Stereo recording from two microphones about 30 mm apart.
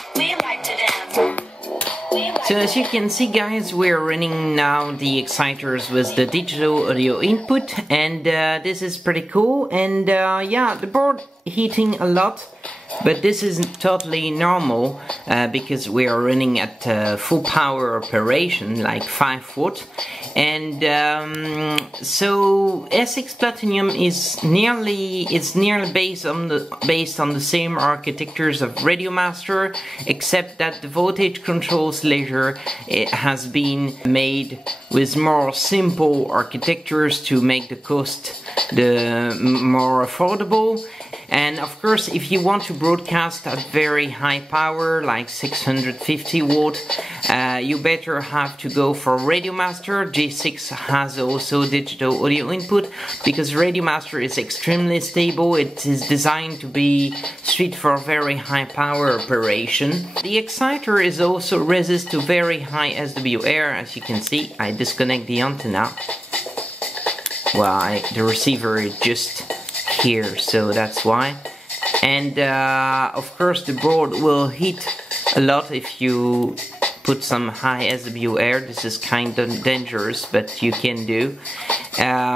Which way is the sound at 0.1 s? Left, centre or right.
Centre.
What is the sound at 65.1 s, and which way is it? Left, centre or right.
Speech, centre.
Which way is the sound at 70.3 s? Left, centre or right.
Centre.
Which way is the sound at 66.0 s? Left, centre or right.
Left.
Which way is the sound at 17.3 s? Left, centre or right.
Centre.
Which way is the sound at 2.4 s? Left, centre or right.
Centre.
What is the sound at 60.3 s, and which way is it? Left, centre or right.
Speech, centre.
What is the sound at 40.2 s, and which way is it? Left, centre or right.
Speech, centre.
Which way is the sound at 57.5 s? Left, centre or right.
Centre.